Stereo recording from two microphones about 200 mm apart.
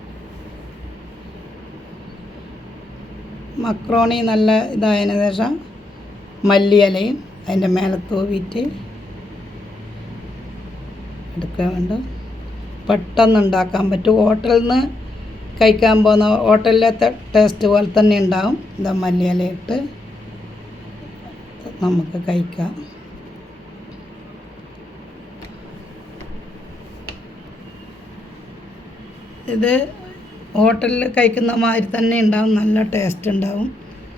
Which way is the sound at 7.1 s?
Centre (ahead or behind).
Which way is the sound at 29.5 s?
5° left (ahead or behind).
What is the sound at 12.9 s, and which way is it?
Speech, centre (ahead or behind).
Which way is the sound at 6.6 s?
20° left (ahead or behind).